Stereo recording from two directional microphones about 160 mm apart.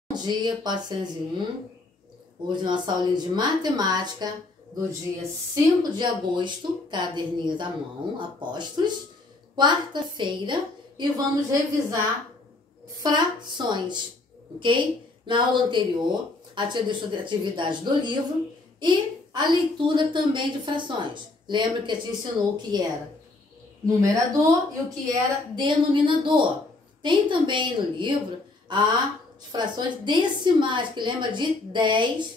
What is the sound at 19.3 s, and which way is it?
A woman's voice, 30° right (ahead or behind).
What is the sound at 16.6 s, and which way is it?
A woman's voice, 30° right (ahead or behind).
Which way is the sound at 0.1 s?
25° right (ahead or behind).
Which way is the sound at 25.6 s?
30° right (ahead or behind).